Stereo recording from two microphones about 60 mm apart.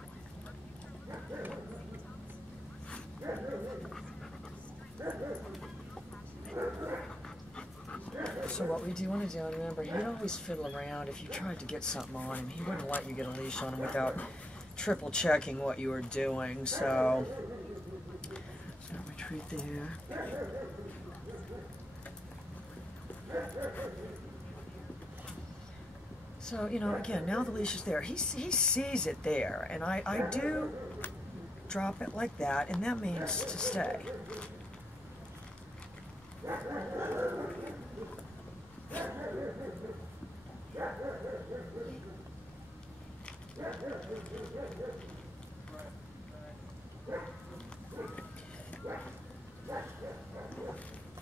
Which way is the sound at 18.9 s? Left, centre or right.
Centre.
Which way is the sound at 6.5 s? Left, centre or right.
Right.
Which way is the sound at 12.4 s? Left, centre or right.
Centre.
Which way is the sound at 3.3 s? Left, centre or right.
Right.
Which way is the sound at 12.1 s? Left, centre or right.
Left.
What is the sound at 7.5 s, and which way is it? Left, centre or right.
Dog, centre.